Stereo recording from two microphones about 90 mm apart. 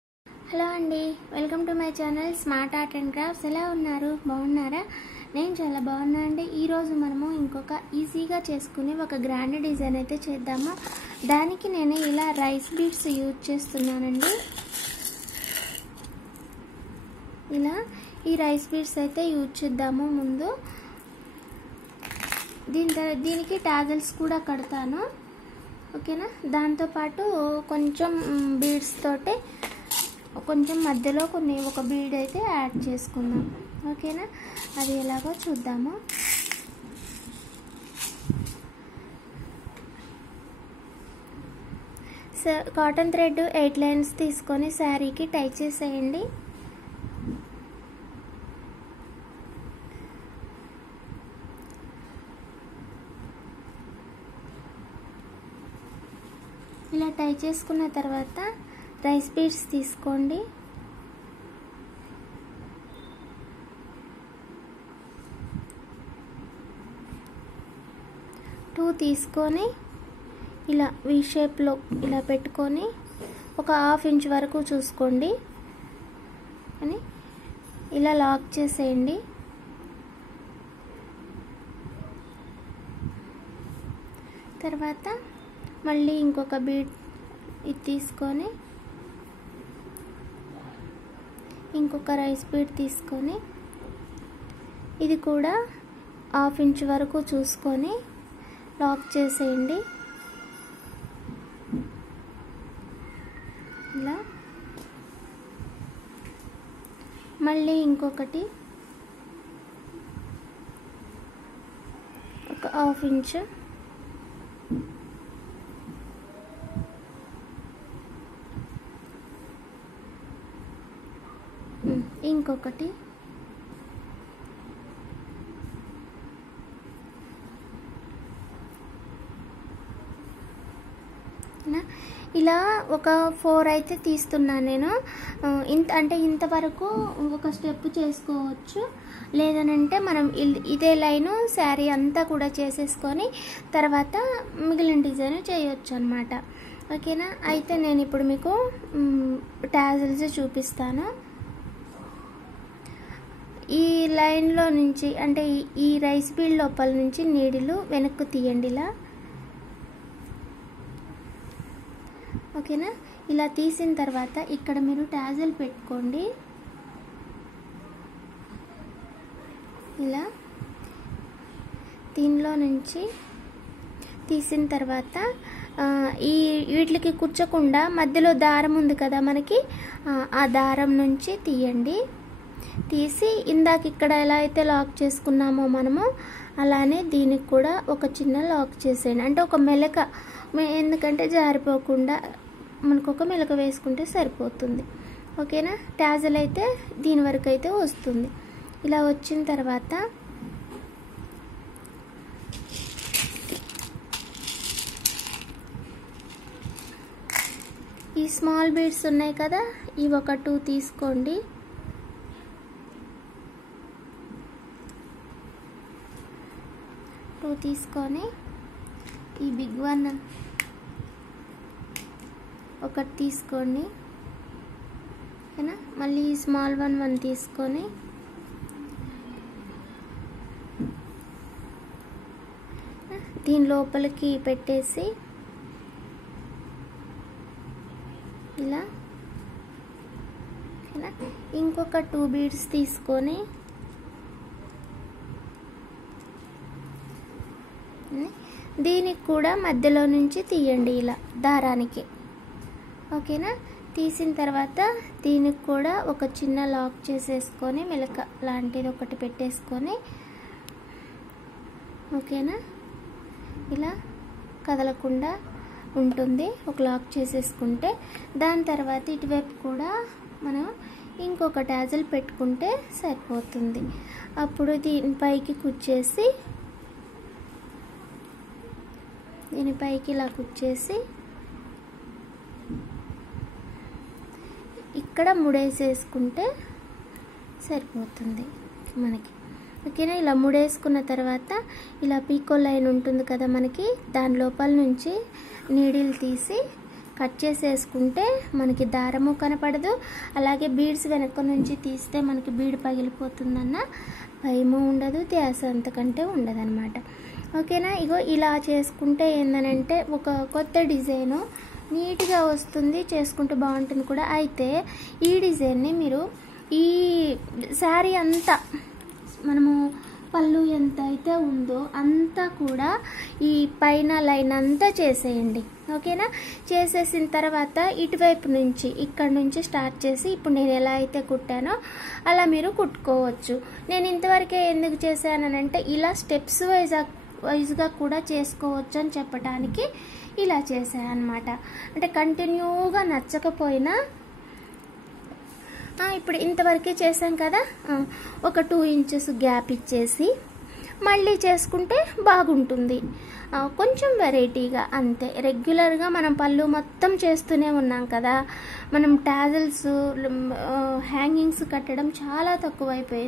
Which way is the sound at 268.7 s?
35° left (ahead or behind).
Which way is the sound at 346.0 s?
25° left (ahead or behind).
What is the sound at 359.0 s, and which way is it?
A woman's voice, 25° left (ahead or behind).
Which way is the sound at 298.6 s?
25° left (ahead or behind).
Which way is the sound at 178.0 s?
25° left (ahead or behind).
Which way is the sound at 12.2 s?
40° left (ahead or behind).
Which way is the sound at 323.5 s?
40° left (ahead or behind).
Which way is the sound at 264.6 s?
35° left (ahead or behind).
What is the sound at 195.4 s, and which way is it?
A woman's voice, 30° left (ahead or behind).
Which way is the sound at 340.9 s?
25° left (ahead or behind).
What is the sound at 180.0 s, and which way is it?
A woman's voice, 25° left (ahead or behind).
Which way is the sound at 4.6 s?
60° left (ahead or behind).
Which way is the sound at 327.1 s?
20° left (ahead or behind).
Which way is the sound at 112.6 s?
30° left (ahead or behind).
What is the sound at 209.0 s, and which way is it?
A woman's voice, 15° left (ahead or behind).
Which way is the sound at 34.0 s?
40° left (ahead or behind).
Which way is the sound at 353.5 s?
15° left (ahead or behind).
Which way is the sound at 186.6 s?
20° left (ahead or behind).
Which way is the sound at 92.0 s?
30° left (ahead or behind).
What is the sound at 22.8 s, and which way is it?
Child singing, 40° left (ahead or behind).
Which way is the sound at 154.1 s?
30° left (ahead or behind).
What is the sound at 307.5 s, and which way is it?
A woman's voice, 25° left (ahead or behind).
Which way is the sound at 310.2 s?
35° left (ahead or behind).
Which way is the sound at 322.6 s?
15° left (ahead or behind).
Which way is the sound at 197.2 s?
30° left (ahead or behind).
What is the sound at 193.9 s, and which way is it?
A woman's voice, 10° left (ahead or behind).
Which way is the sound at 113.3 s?
15° left (ahead or behind).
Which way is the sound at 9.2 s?
30° left (ahead or behind).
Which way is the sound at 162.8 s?
30° left (ahead or behind).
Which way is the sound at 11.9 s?
60° left (ahead or behind).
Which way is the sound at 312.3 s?
30° left (ahead or behind).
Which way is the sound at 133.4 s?
30° left (ahead or behind).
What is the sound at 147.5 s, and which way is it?
A child's voice, 45° left (ahead or behind).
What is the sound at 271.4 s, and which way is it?
A woman's voice, 35° left (ahead or behind).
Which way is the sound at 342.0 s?
40° left (ahead or behind).